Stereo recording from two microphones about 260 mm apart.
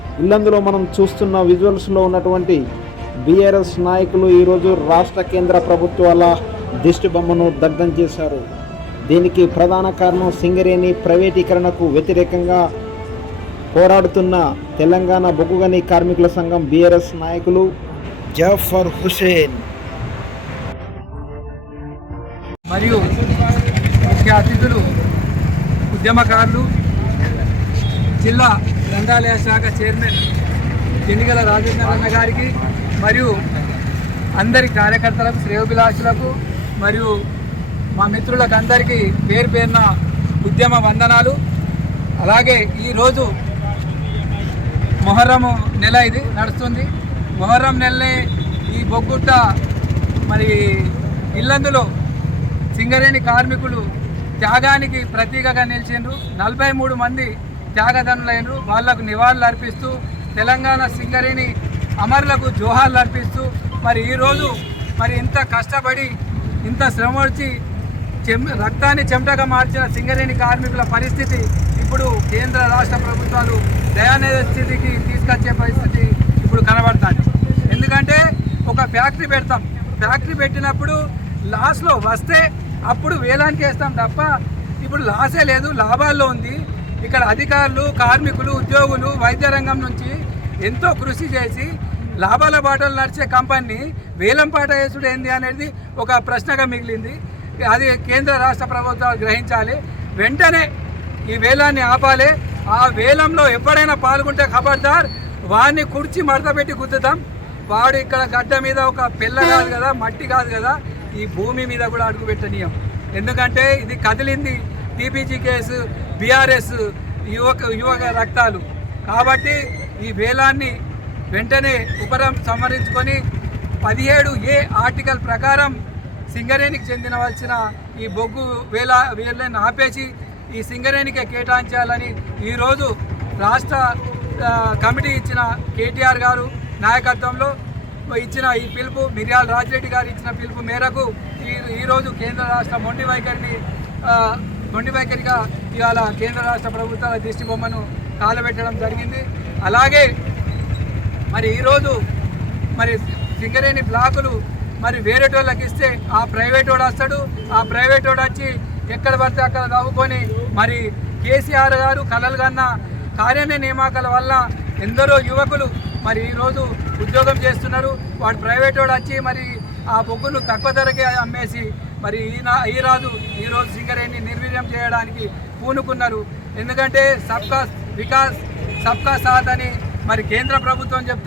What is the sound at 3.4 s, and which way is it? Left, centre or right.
Speech, centre.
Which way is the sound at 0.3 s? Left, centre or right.
Centre.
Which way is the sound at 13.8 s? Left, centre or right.
Left.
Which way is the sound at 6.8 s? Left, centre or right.
Left.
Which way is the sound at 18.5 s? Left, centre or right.
Left.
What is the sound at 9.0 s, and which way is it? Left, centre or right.
Speech, left.